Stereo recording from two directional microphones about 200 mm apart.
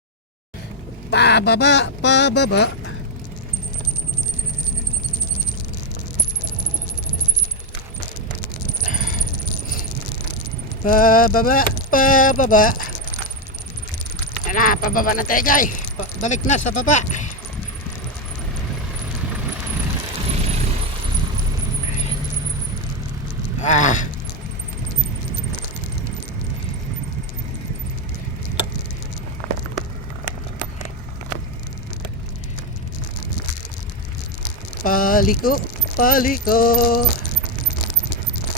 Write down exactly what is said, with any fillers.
Pababa, pababa. Pababa, pababa. Ayan na, pababa na tayo guys. Balik na sa baba. Ah. Paliko, paliko.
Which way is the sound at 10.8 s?
45° left (ahead or behind).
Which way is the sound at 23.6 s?
40° left (ahead or behind).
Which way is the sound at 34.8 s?
45° left (ahead or behind).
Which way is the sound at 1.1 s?
55° left (ahead or behind).